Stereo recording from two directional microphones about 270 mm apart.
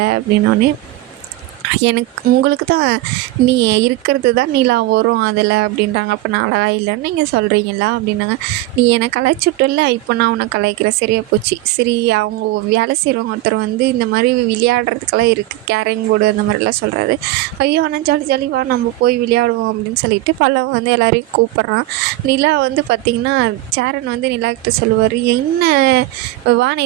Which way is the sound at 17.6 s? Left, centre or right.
Right.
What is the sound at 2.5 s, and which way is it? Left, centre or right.
Speech, right.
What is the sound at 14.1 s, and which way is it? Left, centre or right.
A woman's voice, right.